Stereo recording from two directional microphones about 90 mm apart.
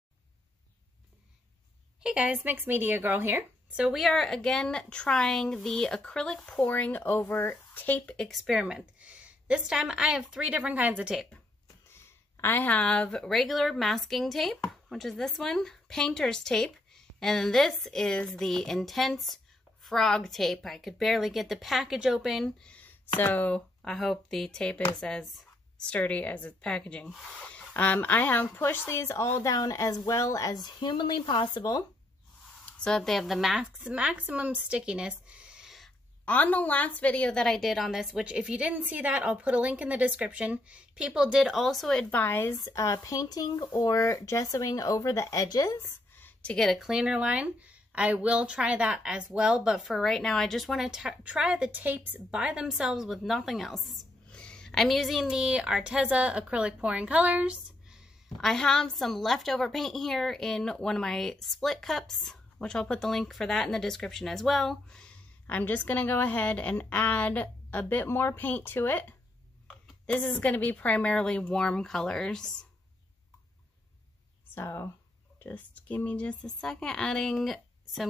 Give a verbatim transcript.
Hey guys, Mixed Media Girl here. So we are again trying the acrylic pouring over tape experiment. This time I have three different kinds of tape. I have regular masking tape, which is this one, painter's tape, and this is the intense frog tape. I could barely get the package open, so I hope the tape is as sturdy as its packaging. Um, I have pushed these all down as well as humanly possible so that they have the max maximum stickiness. On the last video that I did on this, which if you didn't see that, I'll put a link in the description, people did also advise uh, painting or gessoing over the edges to get a cleaner line. I will try that as well, but for right now I just want to try the tapes by themselves with nothing else. I'm using the Arteza acrylic pouring colors. I have some leftover paint here in one of my split cups, which I'll put the link for that in the description as well. I'm just gonna go ahead and add a bit more paint to it. This is gonna be primarily warm colors. So just give me just a second, adding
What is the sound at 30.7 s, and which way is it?
Speech, 55° left (ahead or behind).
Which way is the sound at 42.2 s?
25° left (ahead or behind).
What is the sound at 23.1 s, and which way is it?
Speech, 20° left (ahead or behind).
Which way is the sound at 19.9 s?
5° left (ahead or behind).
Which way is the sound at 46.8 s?
10° right (ahead or behind).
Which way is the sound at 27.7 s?
20° left (ahead or behind).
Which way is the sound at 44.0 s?
30° left (ahead or behind).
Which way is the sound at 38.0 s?
10° right (ahead or behind).